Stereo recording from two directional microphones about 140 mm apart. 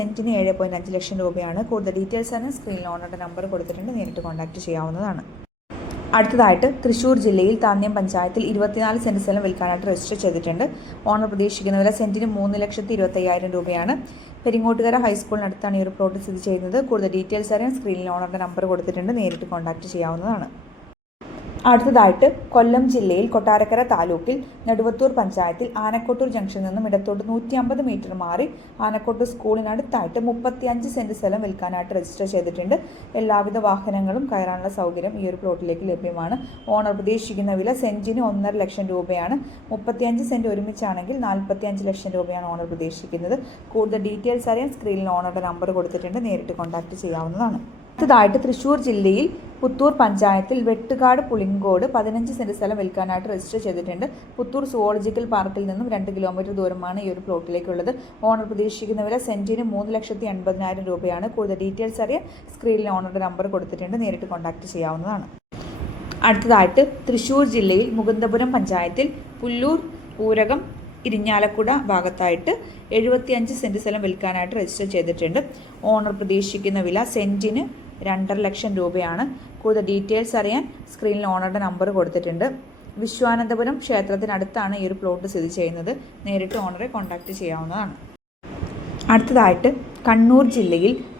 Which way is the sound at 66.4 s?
35° left (ahead or behind).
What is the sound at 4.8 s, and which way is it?
A woman's voice, 25° left (ahead or behind).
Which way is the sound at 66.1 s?
40° left (ahead or behind).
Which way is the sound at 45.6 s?
35° left (ahead or behind).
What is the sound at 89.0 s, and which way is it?
A woman's voice, 40° left (ahead or behind).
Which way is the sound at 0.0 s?
30° left (ahead or behind).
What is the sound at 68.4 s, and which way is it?
A woman's voice, 35° left (ahead or behind).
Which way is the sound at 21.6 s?
40° left (ahead or behind).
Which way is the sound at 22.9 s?
40° left (ahead or behind).